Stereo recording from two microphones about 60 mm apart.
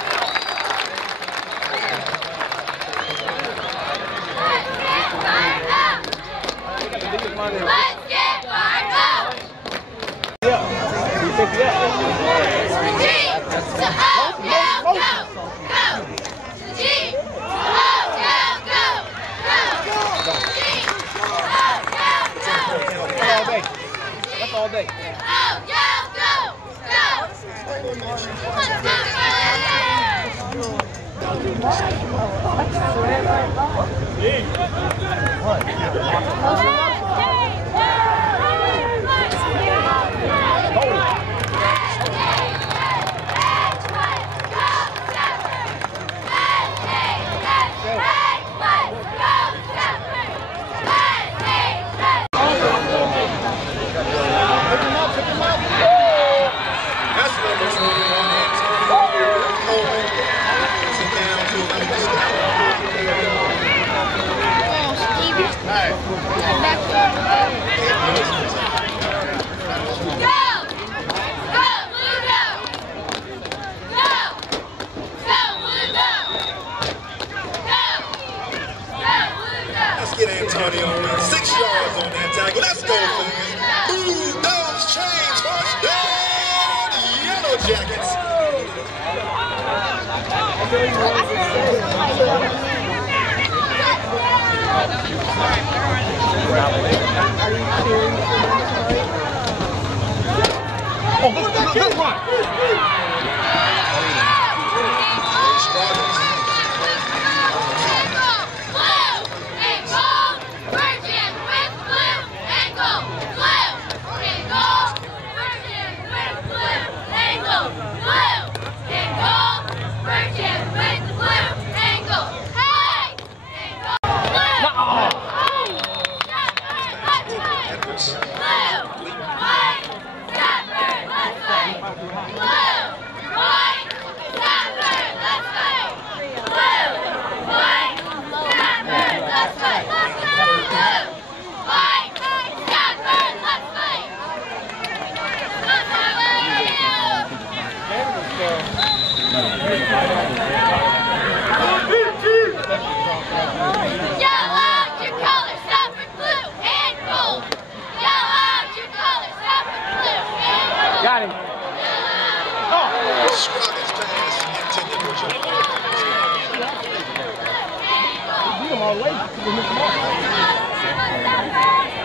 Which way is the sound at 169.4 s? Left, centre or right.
Right.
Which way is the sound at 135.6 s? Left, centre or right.
Centre.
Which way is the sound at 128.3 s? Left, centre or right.
Centre.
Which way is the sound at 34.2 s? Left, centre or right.
Right.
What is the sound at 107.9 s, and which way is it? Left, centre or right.
Run, centre.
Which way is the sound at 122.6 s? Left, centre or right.
Left.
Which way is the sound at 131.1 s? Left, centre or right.
Left.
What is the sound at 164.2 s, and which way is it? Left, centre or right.
Run, left.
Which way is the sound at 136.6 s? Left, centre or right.
Centre.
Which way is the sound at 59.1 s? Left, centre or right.
Centre.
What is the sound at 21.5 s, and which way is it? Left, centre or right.
Run, centre.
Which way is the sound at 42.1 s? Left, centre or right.
Right.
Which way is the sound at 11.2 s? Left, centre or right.
Centre.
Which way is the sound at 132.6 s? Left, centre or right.
Left.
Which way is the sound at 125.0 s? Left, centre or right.
Centre.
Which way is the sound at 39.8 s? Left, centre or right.
Right.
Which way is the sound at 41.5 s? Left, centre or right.
Right.